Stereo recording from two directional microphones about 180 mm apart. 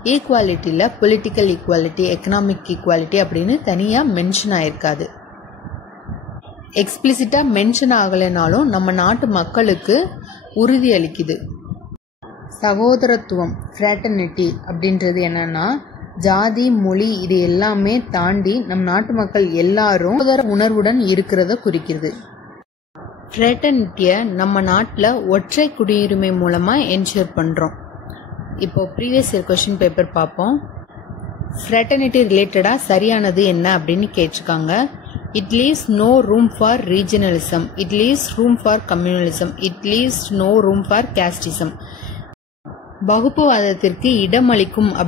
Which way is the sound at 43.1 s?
40° left (ahead or behind).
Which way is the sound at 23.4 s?
45° left (ahead or behind).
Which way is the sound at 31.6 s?
45° left (ahead or behind).